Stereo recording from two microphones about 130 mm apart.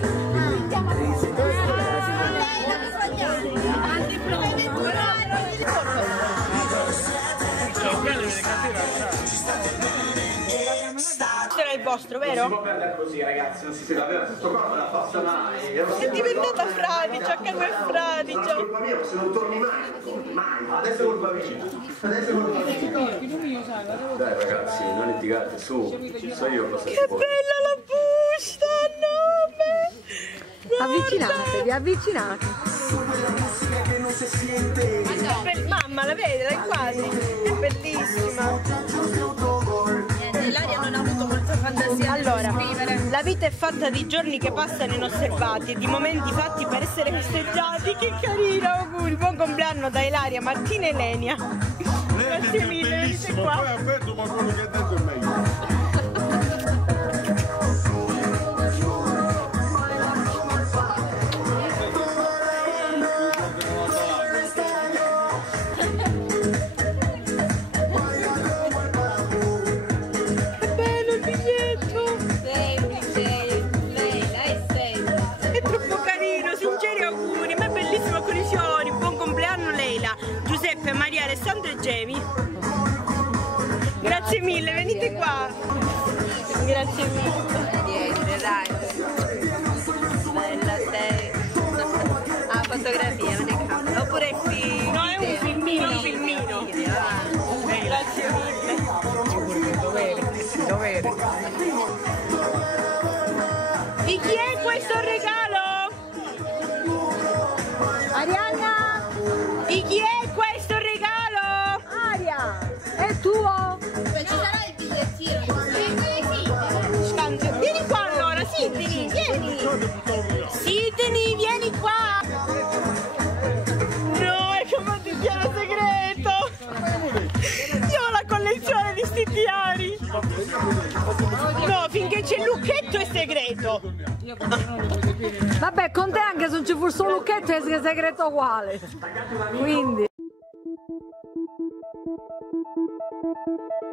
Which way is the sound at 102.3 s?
35° right (ahead or behind).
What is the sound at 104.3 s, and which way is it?
Music, 5° right (ahead or behind).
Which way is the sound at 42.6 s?
15° left (ahead or behind).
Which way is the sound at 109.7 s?
5° right (ahead or behind).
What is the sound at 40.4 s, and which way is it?
Music, 15° left (ahead or behind).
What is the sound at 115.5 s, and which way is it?
Music, 35° right (ahead or behind).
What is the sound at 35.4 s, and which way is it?
Speech, 10° right (ahead or behind).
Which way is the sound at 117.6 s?
Centre (ahead or behind).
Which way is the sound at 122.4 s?
35° right (ahead or behind).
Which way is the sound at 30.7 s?
5° right (ahead or behind).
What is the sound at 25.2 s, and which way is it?
Speech, 45° right (ahead or behind).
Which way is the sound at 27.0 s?
Centre (ahead or behind).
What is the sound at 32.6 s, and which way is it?
Music, 35° right (ahead or behind).